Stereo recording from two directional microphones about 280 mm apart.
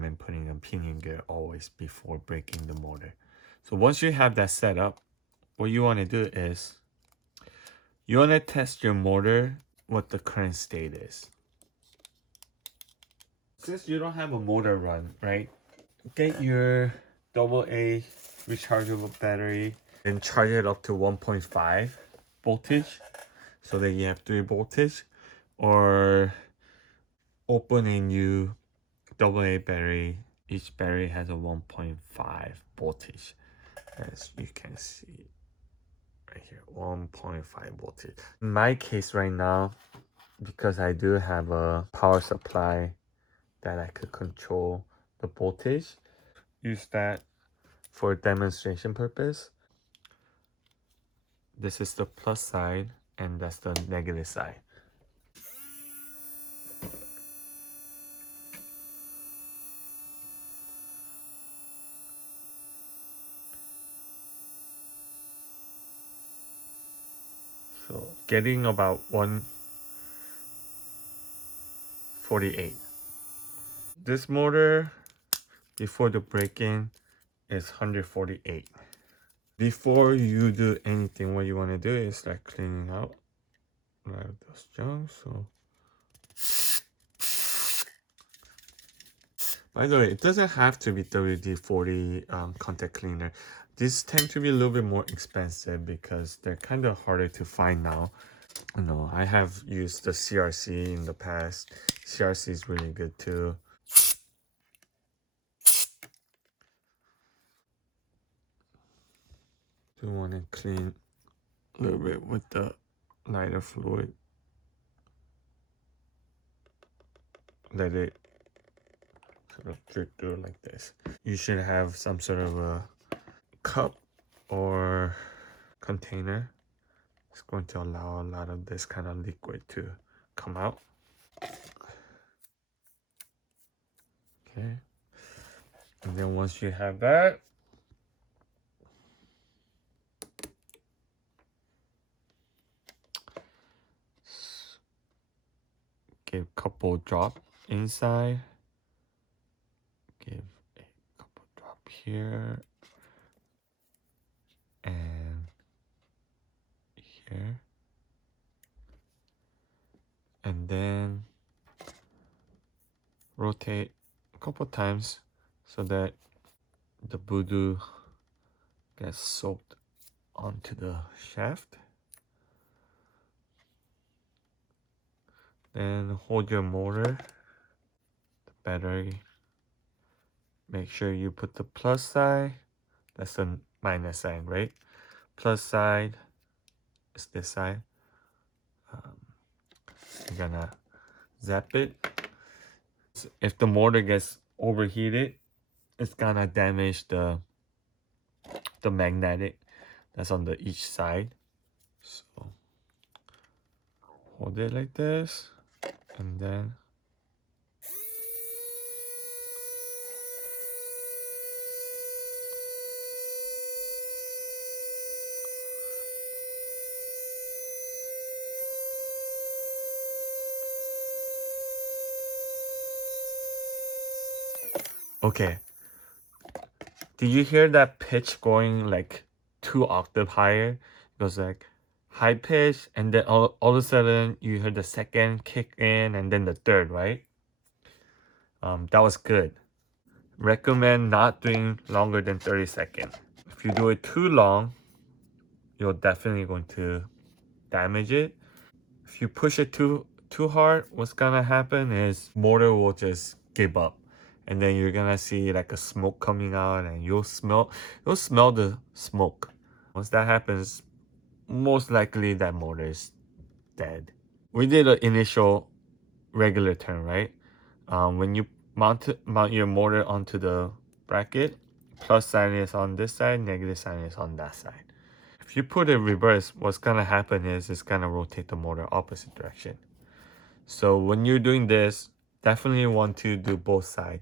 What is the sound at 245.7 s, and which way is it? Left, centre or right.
Speech, centre.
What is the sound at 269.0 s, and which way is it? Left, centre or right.
Speech, centre.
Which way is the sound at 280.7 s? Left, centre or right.
Centre.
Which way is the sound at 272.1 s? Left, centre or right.
Centre.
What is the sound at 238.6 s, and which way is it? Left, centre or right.
Speech, right.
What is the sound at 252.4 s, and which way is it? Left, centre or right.
Speech, right.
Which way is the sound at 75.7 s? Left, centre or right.
Centre.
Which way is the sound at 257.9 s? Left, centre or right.
Centre.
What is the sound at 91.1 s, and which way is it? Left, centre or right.
Speech, centre.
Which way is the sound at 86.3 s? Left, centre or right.
Centre.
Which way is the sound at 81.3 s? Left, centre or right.
Centre.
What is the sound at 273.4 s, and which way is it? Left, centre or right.
Speech, centre.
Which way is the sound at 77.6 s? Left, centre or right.
Centre.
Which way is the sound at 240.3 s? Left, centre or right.
Centre.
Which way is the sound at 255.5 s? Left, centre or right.
Centre.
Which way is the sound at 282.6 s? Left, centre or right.
Centre.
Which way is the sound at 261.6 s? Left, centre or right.
Centre.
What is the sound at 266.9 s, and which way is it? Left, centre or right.
Speech, centre.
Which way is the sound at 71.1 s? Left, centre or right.
Centre.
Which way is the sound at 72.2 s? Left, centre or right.
Centre.